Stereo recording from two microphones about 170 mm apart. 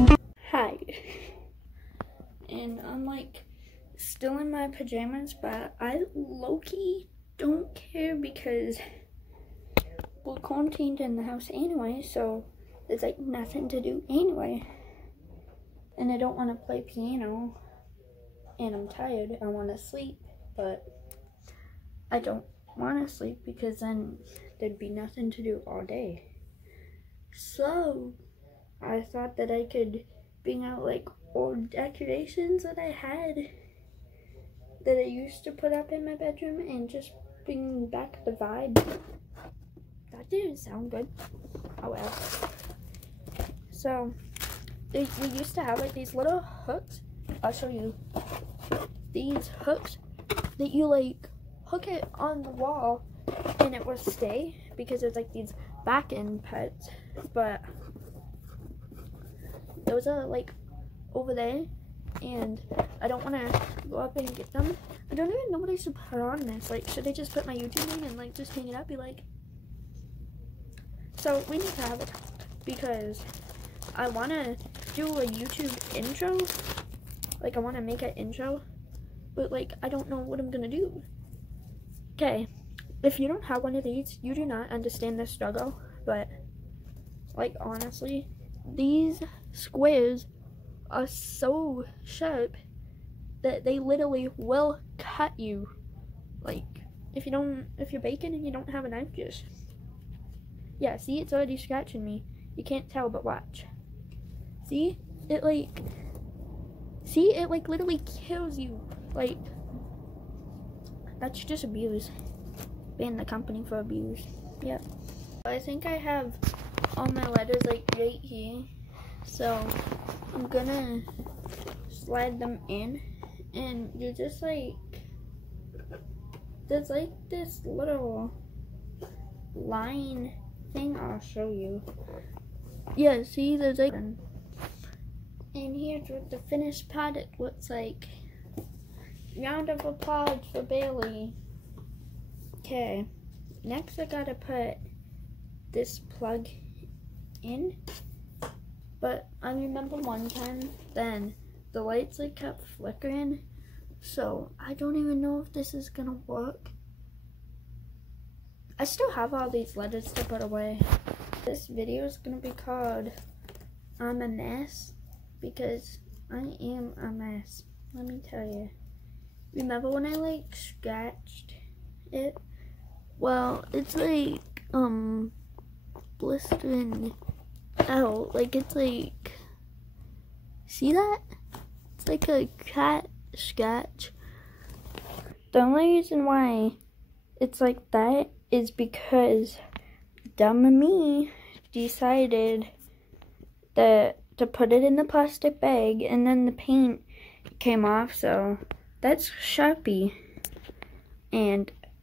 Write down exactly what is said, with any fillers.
Hi. And I'm like still in my pajamas, but I low-key don't care because we're quarantined in the house anyway, so there's like nothing to do anyway. And I don't want to play piano, and I'm tired. I want to sleep, but I don't want to sleep because then there'd be nothing to do all day. So I thought that I could bring out like old decorations that I had that I used to put up in my bedroom and just bring back the vibe. That didn't sound good. Oh well. So they, we used to have like these little hooks. I'll show you. These hooks that you like hook it on the wall and it will stay because it's like these back end parts. But those are like over there and I don't want to go up and get them. I don't even know what I should put on this. Like, should I just put my YouTube name and like just hang it up, be like, so we need to have a talk because I want to do a YouTube intro. Like, I want to make an intro, but like I don't know what I'm gonna do. Okay, if you don't have one of these, you do not understand the struggle. But like honestly, these squares are so sharp that they literally will cut you. Like if you don't, if you're baking and you don't have a knife, just yeah. See, it's already scratching me. You can't tell, but watch. See, it like, see, it like literally kills you. Like that's just abuse. Ban the company for abuse. Yep. I think I have all my letters like right here, so I'm gonna slide them in, and you just like, there's like this little line thing. I'll show you. Yeah, see, there's like, and here's what the finished product looks like. Round of applause for Bailey. Okay, next I gotta put this plug in, but I remember one time then the lights like kept flickering, so I don't even know if this is gonna work. I still have all these letters to put away. This video is gonna be called I'm a Mess because I am a mess, let me tell you. Remember when I like scratched it? Well, it's like um blistering out, like it's like, see that? It's like a cat scratch. The only reason why it's like that is because dumb me decided that to put it in the plastic bag and then the paint came off, so that's Sharpie and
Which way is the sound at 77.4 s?
5° left (ahead or behind).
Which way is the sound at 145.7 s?
5° left (ahead or behind).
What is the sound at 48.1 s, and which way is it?
Chopping, 40° left (ahead or behind).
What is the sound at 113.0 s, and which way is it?
A woman's voice, 5° left (ahead or behind).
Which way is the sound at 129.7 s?
5° left (ahead or behind).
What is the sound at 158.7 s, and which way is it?
Speech, 5° left (ahead or behind).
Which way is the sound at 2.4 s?
35° right (ahead or behind).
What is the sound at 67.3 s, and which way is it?
A child's voice, 10° left (ahead or behind).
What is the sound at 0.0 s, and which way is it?
Music, 5° left (ahead or behind).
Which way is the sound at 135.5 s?
5° left (ahead or behind).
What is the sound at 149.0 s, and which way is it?
A woman's voice, 10° left (ahead or behind).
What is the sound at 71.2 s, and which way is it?
A child's voice, 10° left (ahead or behind).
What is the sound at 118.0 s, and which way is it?
A woman's voice, 20° right (ahead or behind).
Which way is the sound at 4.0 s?
Centre (ahead or behind).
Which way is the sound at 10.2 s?
5° left (ahead or behind).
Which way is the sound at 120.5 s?
15° left (ahead or behind).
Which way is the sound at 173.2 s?
Centre (ahead or behind).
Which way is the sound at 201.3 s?
Centre (ahead or behind).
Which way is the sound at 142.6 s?
5° left (ahead or behind).